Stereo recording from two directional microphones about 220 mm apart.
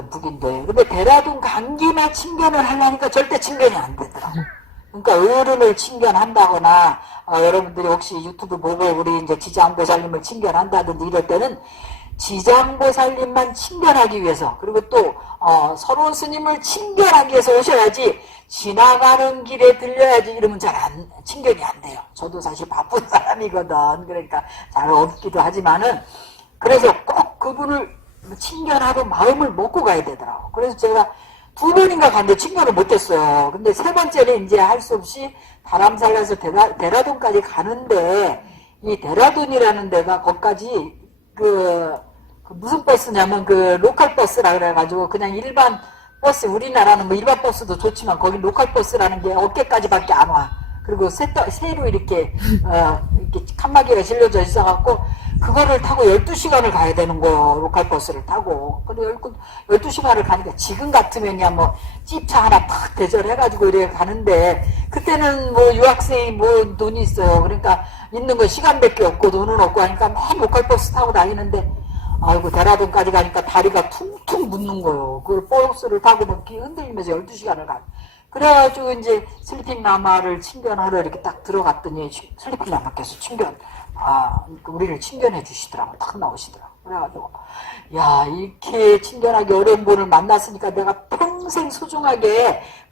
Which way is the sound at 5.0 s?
25° left (ahead or behind).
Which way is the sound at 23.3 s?
30° left (ahead or behind).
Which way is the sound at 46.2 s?
25° left (ahead or behind).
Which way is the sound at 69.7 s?
25° left (ahead or behind).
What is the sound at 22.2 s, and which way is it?
Speech, 25° left (ahead or behind).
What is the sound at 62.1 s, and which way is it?
Speech, 25° left (ahead or behind).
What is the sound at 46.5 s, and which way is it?
Speech, 25° left (ahead or behind).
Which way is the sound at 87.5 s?
25° left (ahead or behind).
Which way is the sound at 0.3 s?
25° left (ahead or behind).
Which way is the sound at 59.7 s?
25° left (ahead or behind).